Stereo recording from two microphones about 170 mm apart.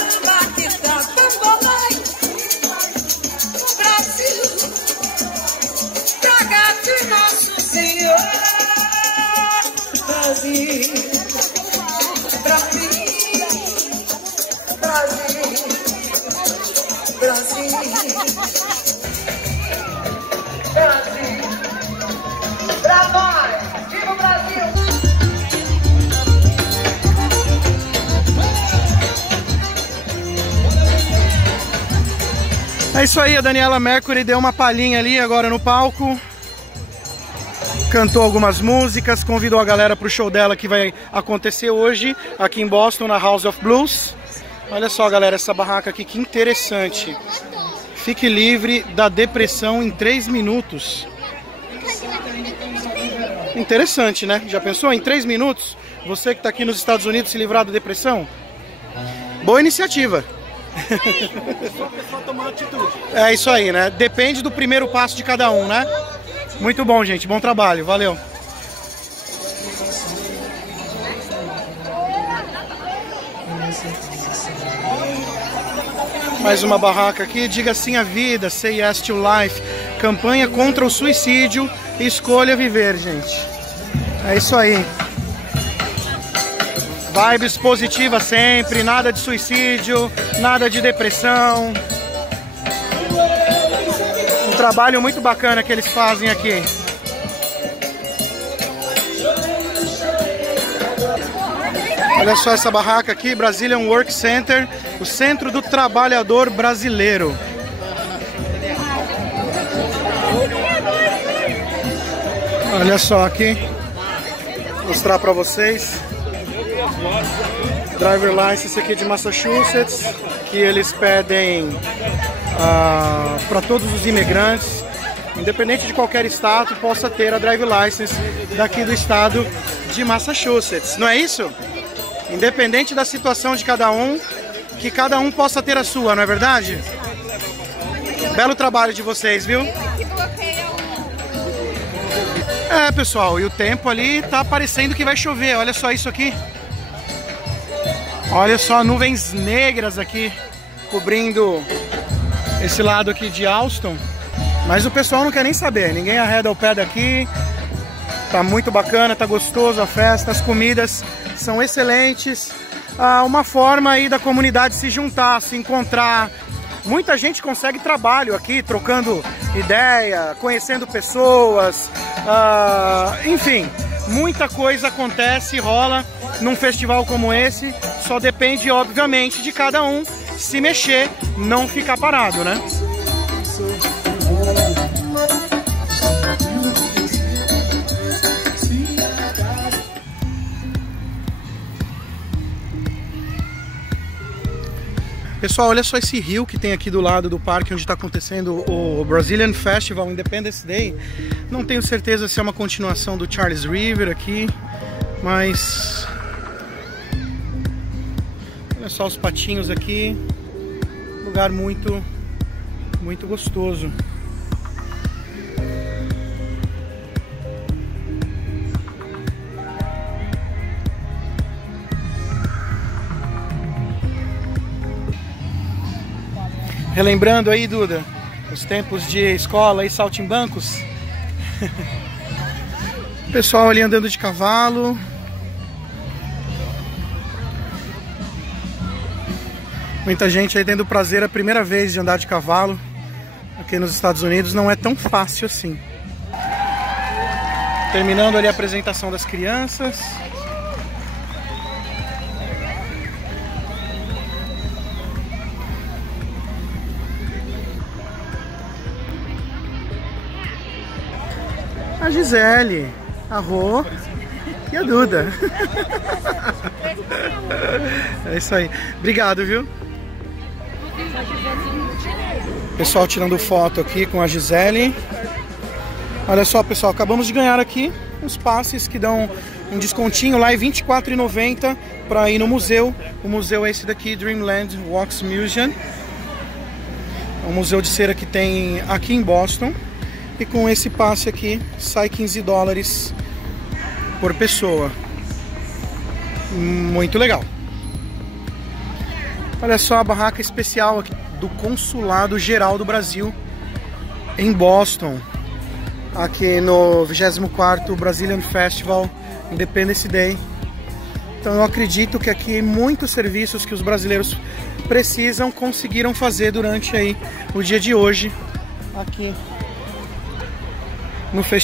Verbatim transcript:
É isso aí, a Daniela Mercury deu uma palhinha ali agora no palco, cantou algumas músicas, convidou a galera para o show dela que vai acontecer hoje aqui em Boston, na House of Blues. Olha só, galera, essa barraca aqui, que interessante. Fique livre da depressão em três minutos. Interessante, né? Já pensou? Em três minutos, você que está aqui nos Estados Unidos se livrar da depressão? Boa iniciativa. Só a pessoa tomar atitude. É isso aí, né? Depende do primeiro passo de cada um, né? Muito bom, gente. Bom trabalho. Valeu. Mais uma barraca aqui. Diga sim à vida. Say yes to life. Campanha contra o suicídio. Escolha viver, gente. É isso aí. Vibes positivas sempre, nada de suicídio, nada de depressão. Um trabalho muito bacana que eles fazem aqui. Olha só essa barraca aqui, Brazilian Work Center, o Centro do Trabalhador Brasileiro. Olha só aqui, vou mostrar para vocês. Driver license aqui de Massachusetts, que eles pedem uh, para todos os imigrantes, independente de qualquer estado, possa ter a driver license daqui do estado de Massachusetts, não é isso? Independente da situação de cada um, que cada um possa ter a sua, não é verdade? Belo trabalho de vocês, viu? É, pessoal, e o tempo ali tá parecendo que vai chover, olha só isso aqui. Olha só, nuvens negras aqui, cobrindo esse lado aqui de Austin. Mas o pessoal não quer nem saber, ninguém arreda o pé daqui. Tá muito bacana, tá gostoso a festa, as comidas são excelentes. ah, uma forma aí da comunidade se juntar, se encontrar. Muita gente consegue trabalho aqui, trocando ideia, conhecendo pessoas, ah, enfim, muita coisa acontece, rola num festival como esse. Só depende, obviamente, de cada um se mexer, não ficar parado, né? Pessoal, olha só esse rio que tem aqui do lado do parque onde está acontecendo o Brazilian Festival Independence Day. Não tenho certeza se é uma continuação do Charles River aqui, mas olha só os patinhos aqui. Lugar muito, muito gostoso. Relembrando aí, Duda, os tempos de escola e saltimbancos. Pessoal ali andando de cavalo. Muita gente aí tendo o prazer, a primeira vez de andar de cavalo. Aqui nos Estados Unidos não é tão fácil assim. Terminando ali a apresentação das crianças. A Gisele, a Rô e a Duda. É isso aí. Obrigado, viu? Pessoal tirando foto aqui com a Gisele. Olha só, pessoal, acabamos de ganhar aqui uns passes que dão um descontinho lá, é vinte e quatro reais e noventa centavos para ir no museu. O museu é esse daqui, Dreamland Wax Museum. É um museu de cera que tem aqui em Boston. E com esse passe aqui, sai quinze dólares por pessoa. Muito legal. Olha só a barraca especial aqui do Consulado Geral do Brasil em Boston. Aqui no vigésimo quarto Brazilian Festival Independence Day. Então eu acredito que aqui muitos serviços que os brasileiros precisam conseguiram fazer durante aí o dia de hoje aqui no festival.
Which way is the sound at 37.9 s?
15° left (ahead or behind).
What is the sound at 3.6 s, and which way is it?
Music, 65° left (ahead or behind).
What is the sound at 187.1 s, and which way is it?
Music, 65° right (ahead or behind).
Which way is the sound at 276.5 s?
Centre (ahead or behind).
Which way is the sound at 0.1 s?
55° left (ahead or behind).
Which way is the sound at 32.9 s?
15° left (ahead or behind).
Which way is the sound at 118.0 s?
15° right (ahead or behind).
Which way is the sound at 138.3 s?
Centre (ahead or behind).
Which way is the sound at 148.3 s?
5° left (ahead or behind).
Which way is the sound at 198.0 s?
25° left (ahead or behind).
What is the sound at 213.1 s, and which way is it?
Speech, 10° right (ahead or behind).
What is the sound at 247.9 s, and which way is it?
Speech, 5° left (ahead or behind).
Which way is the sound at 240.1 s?
10° left (ahead or behind).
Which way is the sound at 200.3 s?
15° right (ahead or behind).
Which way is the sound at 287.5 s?
5° right (ahead or behind).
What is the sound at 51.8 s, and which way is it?
Chatter, 60° left (ahead or behind).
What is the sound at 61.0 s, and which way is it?
Speech, 40° left (ahead or behind).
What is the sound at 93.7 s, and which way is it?
Music, 40° left (ahead or behind).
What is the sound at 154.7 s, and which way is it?
Speech, 20° left (ahead or behind).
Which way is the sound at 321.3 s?
10° left (ahead or behind).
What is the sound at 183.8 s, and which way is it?
Music, 40° left (ahead or behind).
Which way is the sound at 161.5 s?
20° left (ahead or behind).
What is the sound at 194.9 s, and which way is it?
Speech, centre (ahead or behind).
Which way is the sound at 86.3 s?
5° left (ahead or behind).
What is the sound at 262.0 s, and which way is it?
Speech, 15° left (ahead or behind).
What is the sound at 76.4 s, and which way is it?
Speech, centre (ahead or behind).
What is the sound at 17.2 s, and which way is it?
Music, 55° left (ahead or behind).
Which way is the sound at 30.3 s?
40° left (ahead or behind).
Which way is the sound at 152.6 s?
Centre (ahead or behind).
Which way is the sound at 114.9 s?
15° left (ahead or behind).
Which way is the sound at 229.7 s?
10° right (ahead or behind).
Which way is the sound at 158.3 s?
15° left (ahead or behind).